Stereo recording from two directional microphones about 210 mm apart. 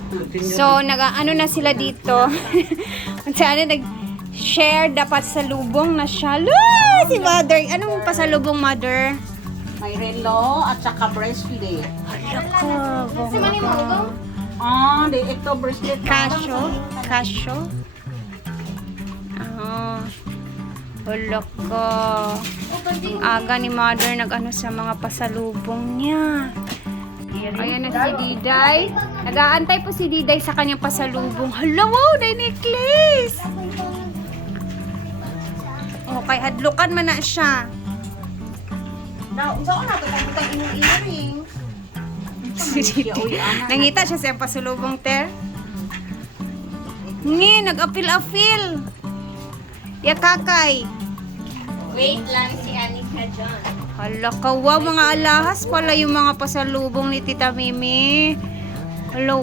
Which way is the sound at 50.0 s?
15° left (ahead or behind).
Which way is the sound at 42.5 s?
15° left (ahead or behind).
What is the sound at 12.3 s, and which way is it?
Speech, 5° left (ahead or behind).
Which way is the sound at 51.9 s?
45° left (ahead or behind).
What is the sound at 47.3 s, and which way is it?
Speech, 10° left (ahead or behind).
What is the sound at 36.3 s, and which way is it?
A child's voice, 10° left (ahead or behind).